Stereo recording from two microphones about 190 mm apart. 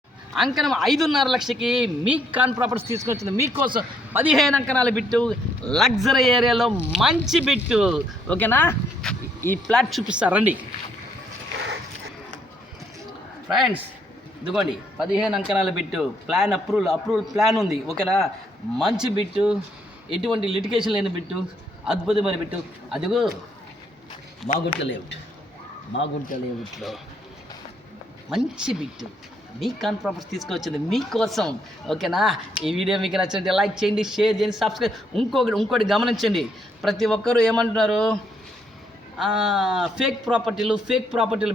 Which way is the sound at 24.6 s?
70° left (ahead or behind).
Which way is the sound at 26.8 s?
Centre (ahead or behind).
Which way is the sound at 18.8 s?
Centre (ahead or behind).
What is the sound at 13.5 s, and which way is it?
Speech, centre (ahead or behind).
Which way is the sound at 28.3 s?
5° right (ahead or behind).